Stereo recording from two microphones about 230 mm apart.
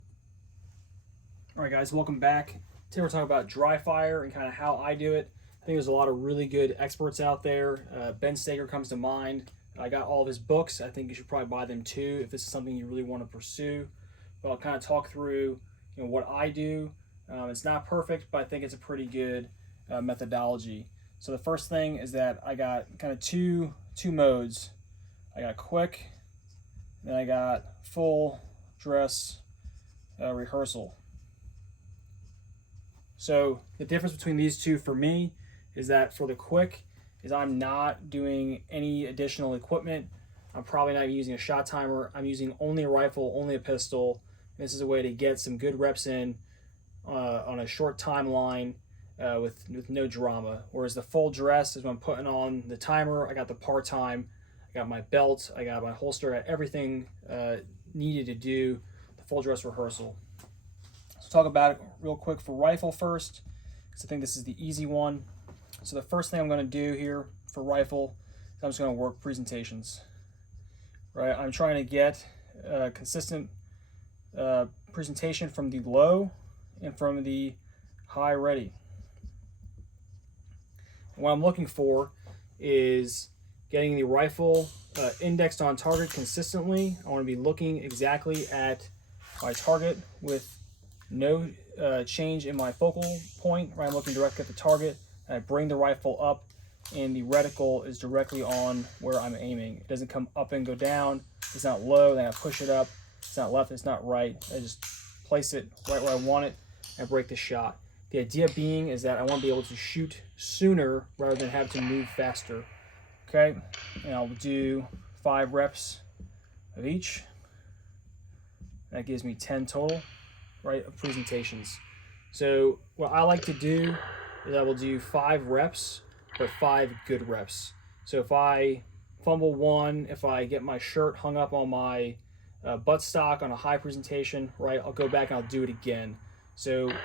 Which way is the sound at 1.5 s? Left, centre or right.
Right.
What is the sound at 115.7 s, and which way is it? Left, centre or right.
Speech, centre.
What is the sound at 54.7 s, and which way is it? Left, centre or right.
Speech, right.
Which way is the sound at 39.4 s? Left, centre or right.
Right.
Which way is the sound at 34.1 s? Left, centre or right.
Right.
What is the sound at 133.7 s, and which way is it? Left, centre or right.
Speech, centre.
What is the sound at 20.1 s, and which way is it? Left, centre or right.
Speech, centre.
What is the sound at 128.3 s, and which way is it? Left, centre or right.
Speech, right.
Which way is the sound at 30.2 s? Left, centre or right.
Right.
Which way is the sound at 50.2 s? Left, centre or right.
Right.